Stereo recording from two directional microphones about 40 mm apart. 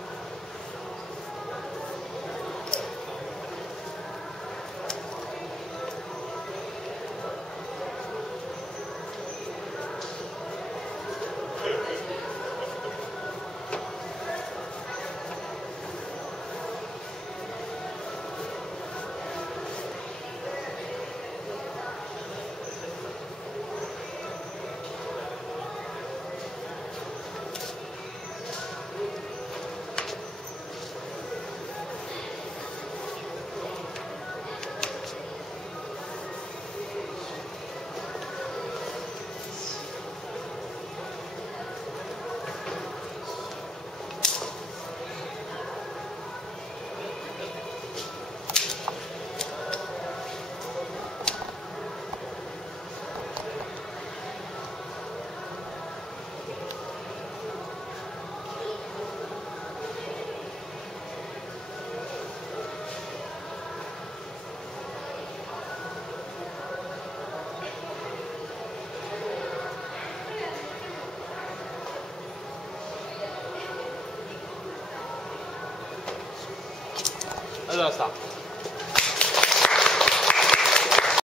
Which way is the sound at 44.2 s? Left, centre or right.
Centre.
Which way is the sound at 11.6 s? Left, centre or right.
Centre.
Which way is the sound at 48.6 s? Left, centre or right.
Centre.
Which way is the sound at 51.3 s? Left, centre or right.
Left.